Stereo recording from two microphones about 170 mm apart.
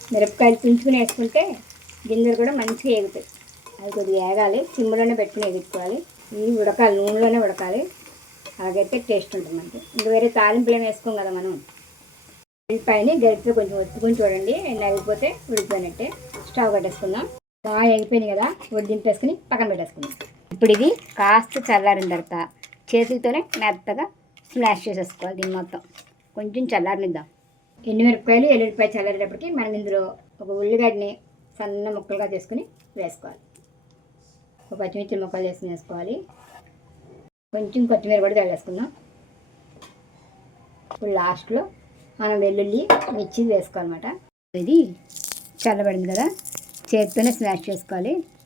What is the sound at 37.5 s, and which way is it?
A woman's voice, 35° right (ahead or behind).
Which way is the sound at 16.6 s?
35° right (ahead or behind).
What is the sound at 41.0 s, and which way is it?
A woman's voice, 35° right (ahead or behind).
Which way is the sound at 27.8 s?
35° right (ahead or behind).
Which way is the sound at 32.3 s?
35° right (ahead or behind).